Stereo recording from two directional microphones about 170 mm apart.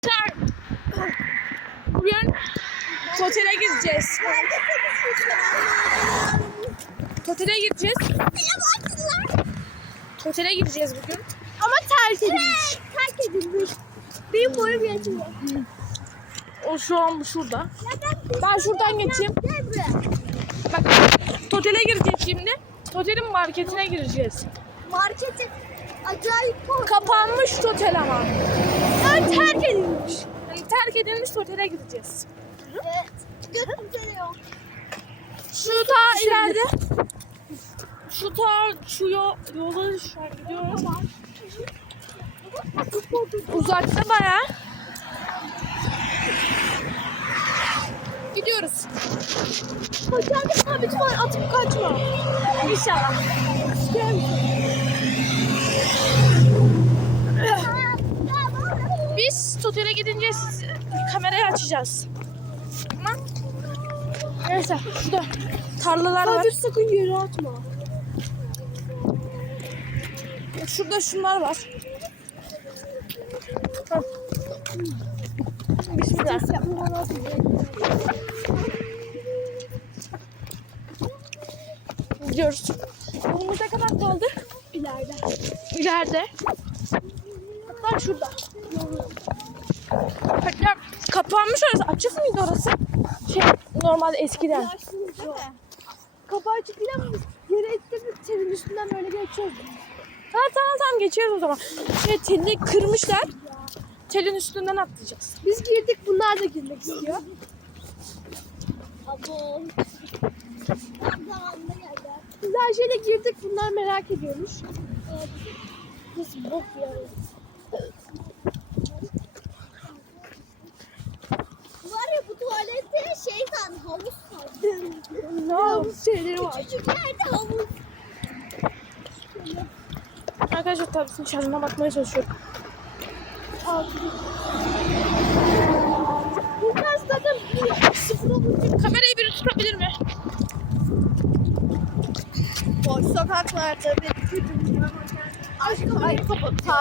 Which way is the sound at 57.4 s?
5° left (ahead or behind).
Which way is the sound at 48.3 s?
20° right (ahead or behind).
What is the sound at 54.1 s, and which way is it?
Vehicle, 35° left (ahead or behind).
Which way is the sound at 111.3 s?
40° left (ahead or behind).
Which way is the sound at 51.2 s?
35° left (ahead or behind).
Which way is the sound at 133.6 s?
30° left (ahead or behind).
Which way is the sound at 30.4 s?
15° right (ahead or behind).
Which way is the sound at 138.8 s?
5° right (ahead or behind).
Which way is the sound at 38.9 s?
45° right (ahead or behind).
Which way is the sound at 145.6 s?
25° left (ahead or behind).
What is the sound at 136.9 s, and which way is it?
Vehicle, 10° left (ahead or behind).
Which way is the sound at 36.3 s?
15° right (ahead or behind).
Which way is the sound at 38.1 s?
40° right (ahead or behind).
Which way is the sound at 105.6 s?
15° left (ahead or behind).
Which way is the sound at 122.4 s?
20° left (ahead or behind).